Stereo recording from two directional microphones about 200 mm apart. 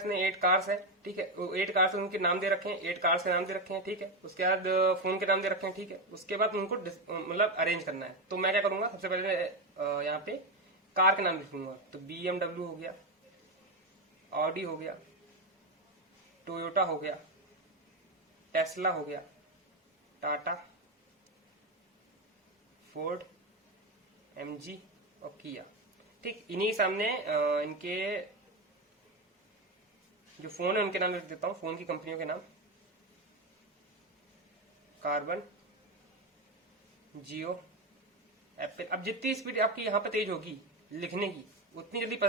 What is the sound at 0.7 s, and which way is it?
Speech, 50° right (ahead or behind).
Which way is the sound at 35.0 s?
50° right (ahead or behind).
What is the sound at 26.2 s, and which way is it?
Speech, 50° right (ahead or behind).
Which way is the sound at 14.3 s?
45° right (ahead or behind).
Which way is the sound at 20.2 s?
45° right (ahead or behind).